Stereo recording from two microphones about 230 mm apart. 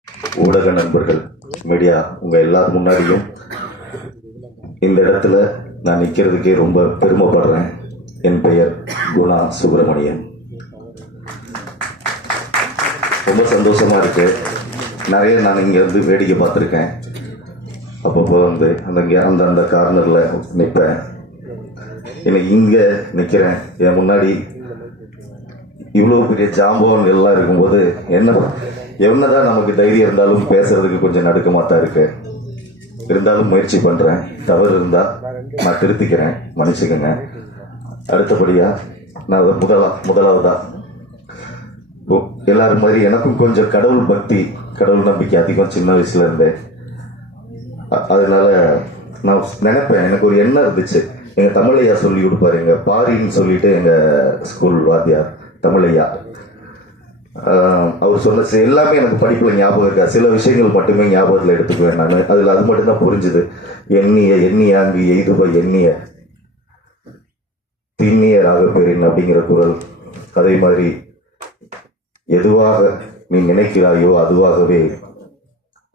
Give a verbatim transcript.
ஊடக நண்பர்கள், மீடியா, உங்கள் எல்லாரும் முன்னாடியும் இந்த இடத்துல நான் நிற்கிறதுக்கே ரொம்ப பெருமைப்படுறேன். என் பெயர் குணா சுப்பிரமணியன். ரொம்ப சந்தோஷமாக இருக்குது. நிறைய நான் இங்கே வந்து வேடிக்கை பார்த்துருக்கேன். அப்பப்போ வந்து அந்த அந்த அந்த கார்னரில் நிற்பேன். எனக்கு இங்கே நிற்கிறேன். என் முன்னாடி இவ்வளோ பெரிய ஜாம்பவன் எல்லாம் இருக்கும்போது என்ன என்னதான் நமக்கு தைரியம் இருந்தாலும் பேசுறதுக்கு கொஞ்சம் நடுக்கமாக தான் இருக்கு. இருந்தாலும் முயற்சி பண்ணுறேன். தவறு இருந்தால் நான் திருத்திக்கிறேன், மன்னிச்சுக்கங்க. அடுத்தபடியாக நான் முதலா முதலாவதா எல்லாரும் மாதிரி எனக்கும் கொஞ்சம் கடவுள் பக்தி, கடவுள் நம்பிக்கை அதிகம் சின்ன வயசுல இருந்தேன். அதனால நான் நினைப்பேன், எனக்கு ஒரு எண்ணம் இருந்துச்சு. எங்கள் தமிழையா சொல்லி கொடுப்பாரு, எங்கள் பாரின்னு சொல்லிட்டு எங்கள் ஸ்கூல் வாத்தியார் தமிழையா. அவர் சொன்ன எல்லாமே எனக்கு படிப்பில் ஞாபகம் இருக்கா. சில விஷயங்கள் மட்டுமே ஞாபகத்தில் எடுத்துக்குவேன் நான். அதில் அது மட்டும்தான் புரிஞ்சுது. எண்ணிய எண்ணிய அங்கு எய்துப எண்ணிய திண்ணிய ராகப்பெறின் அப்படிங்கிற குரல். அதே மாதிரி எதுவாக நீ நினைக்கிறாயோ அதுவாகவே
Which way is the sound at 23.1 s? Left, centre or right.
Left.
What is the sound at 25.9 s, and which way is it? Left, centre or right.
A man's voice, left.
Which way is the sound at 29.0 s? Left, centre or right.
Left.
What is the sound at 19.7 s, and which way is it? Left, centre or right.
A man's voice, left.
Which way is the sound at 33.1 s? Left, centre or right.
Left.